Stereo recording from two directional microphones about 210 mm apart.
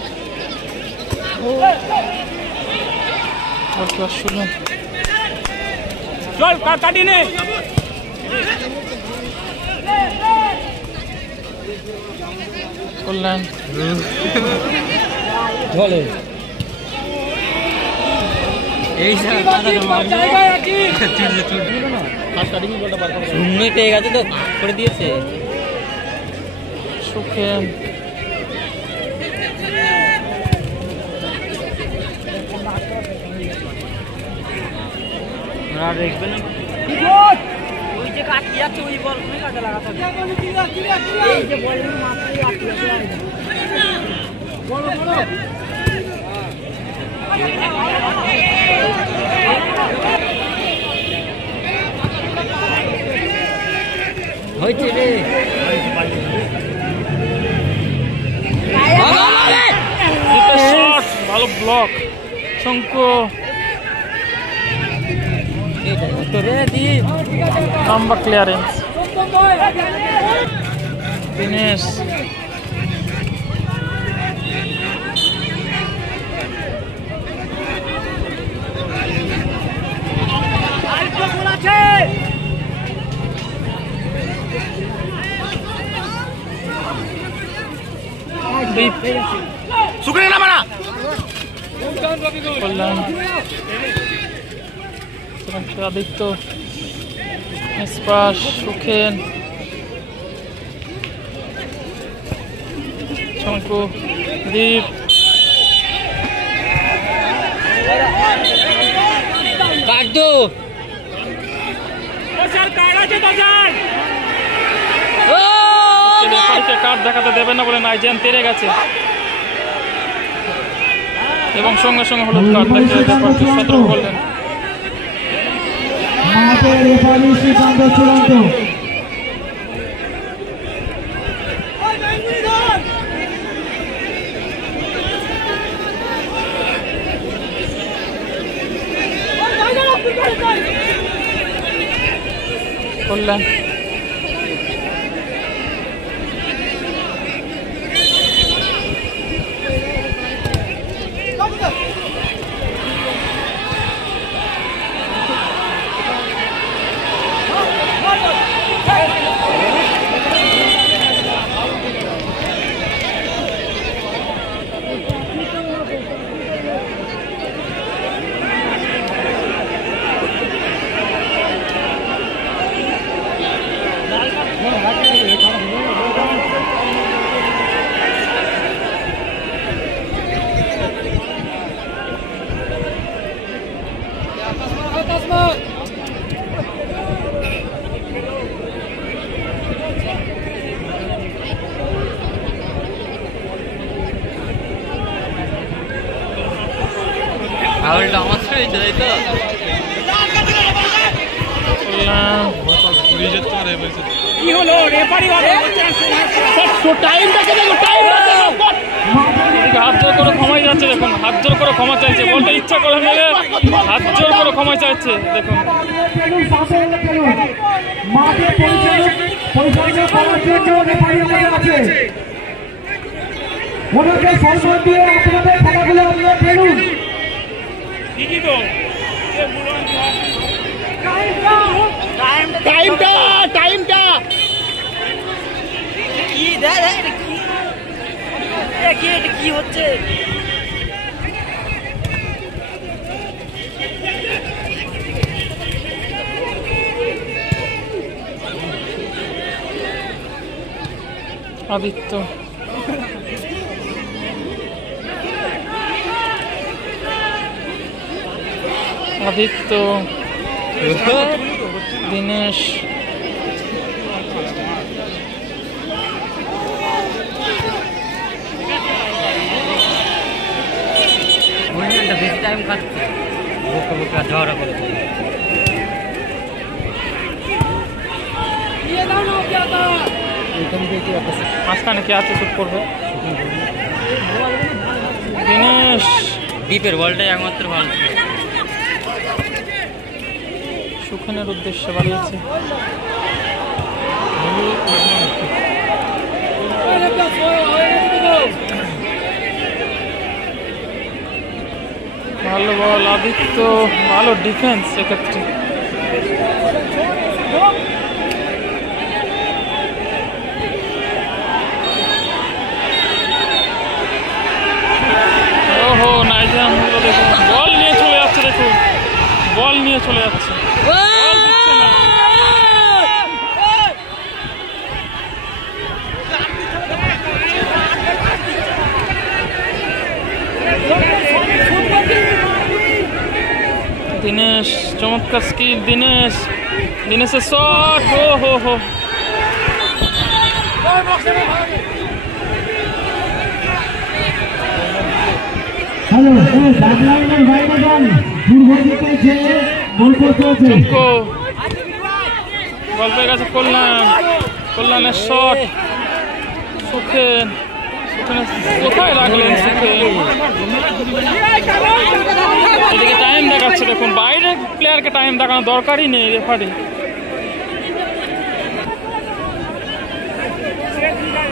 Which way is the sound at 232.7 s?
35° right (ahead or behind).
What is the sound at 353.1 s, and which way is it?
Speech, 10° left (ahead or behind).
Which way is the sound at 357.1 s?
15° left (ahead or behind).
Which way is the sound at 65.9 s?
55° left (ahead or behind).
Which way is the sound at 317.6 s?
5° left (ahead or behind).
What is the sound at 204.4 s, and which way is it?
Speech, 40° left (ahead or behind).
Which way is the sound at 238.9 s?
35° left (ahead or behind).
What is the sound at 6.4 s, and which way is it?
Speech, 25° left (ahead or behind).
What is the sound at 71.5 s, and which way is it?
Speech, 20° left (ahead or behind).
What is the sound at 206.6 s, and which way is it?
Speech, 30° right (ahead or behind).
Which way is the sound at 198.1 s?
20° left (ahead or behind).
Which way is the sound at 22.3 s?
30° right (ahead or behind).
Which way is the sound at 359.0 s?
15° left (ahead or behind).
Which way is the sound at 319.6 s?
5° left (ahead or behind).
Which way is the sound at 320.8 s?
55° left (ahead or behind).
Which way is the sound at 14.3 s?
15° left (ahead or behind).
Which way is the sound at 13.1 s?
Centre (ahead or behind).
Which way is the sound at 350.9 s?
20° left (ahead or behind).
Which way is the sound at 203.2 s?
30° left (ahead or behind).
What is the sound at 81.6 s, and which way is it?
Vehicle, 5° right (ahead or behind).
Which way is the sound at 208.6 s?
35° right (ahead or behind).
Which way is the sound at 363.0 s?
20° left (ahead or behind).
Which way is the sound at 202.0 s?
10° left (ahead or behind).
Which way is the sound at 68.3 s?
10° left (ahead or behind).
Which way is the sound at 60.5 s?
10° left (ahead or behind).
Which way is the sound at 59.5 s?
60° left (ahead or behind).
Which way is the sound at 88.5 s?
35° left (ahead or behind).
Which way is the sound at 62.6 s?
10° left (ahead or behind).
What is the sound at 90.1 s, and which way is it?
A man's voice, centre (ahead or behind).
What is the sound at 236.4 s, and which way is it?
Music, 35° left (ahead or behind).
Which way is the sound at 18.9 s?
15° left (ahead or behind).